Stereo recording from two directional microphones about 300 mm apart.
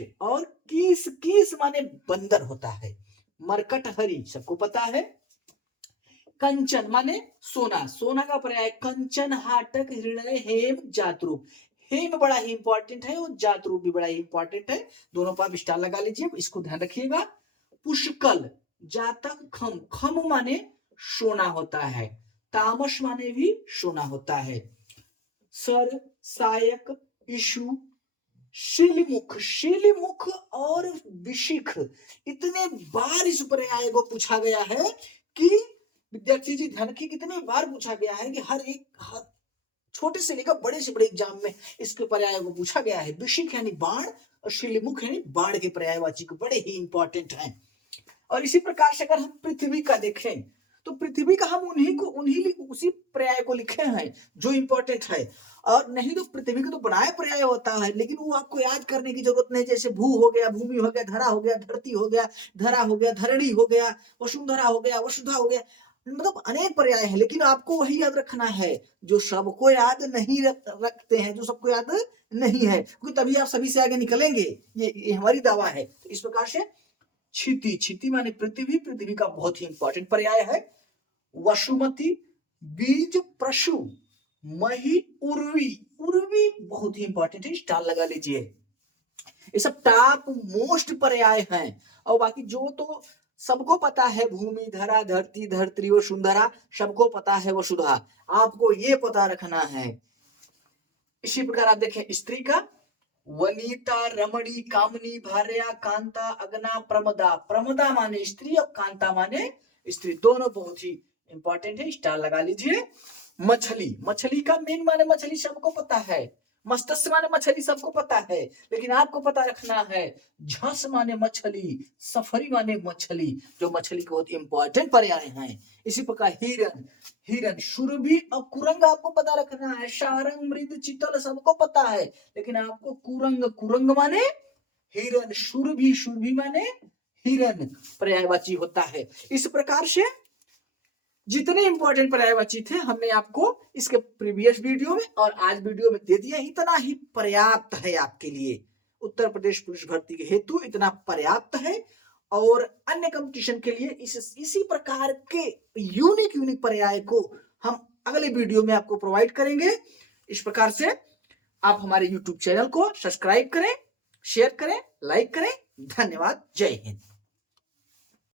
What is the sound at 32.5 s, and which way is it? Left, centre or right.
Speech, centre.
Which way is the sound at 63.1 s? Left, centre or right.
Centre.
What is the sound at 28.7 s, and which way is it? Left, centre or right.
Speech, centre.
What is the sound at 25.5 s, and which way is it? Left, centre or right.
A woman's voice, centre.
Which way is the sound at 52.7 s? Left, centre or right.
Centre.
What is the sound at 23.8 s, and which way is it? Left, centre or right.
Speech, centre.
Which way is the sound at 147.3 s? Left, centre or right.
Centre.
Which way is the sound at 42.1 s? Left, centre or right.
Centre.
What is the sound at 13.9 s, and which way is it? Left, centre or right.
Speech, centre.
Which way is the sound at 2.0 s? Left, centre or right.
Centre.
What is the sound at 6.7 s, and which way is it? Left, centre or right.
Speech, centre.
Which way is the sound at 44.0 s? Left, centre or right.
Centre.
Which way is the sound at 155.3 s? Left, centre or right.
Centre.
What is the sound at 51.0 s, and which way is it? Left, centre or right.
Speech, centre.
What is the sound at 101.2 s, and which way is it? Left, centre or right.
Speech, centre.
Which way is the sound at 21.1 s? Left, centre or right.
Centre.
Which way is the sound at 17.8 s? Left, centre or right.
Centre.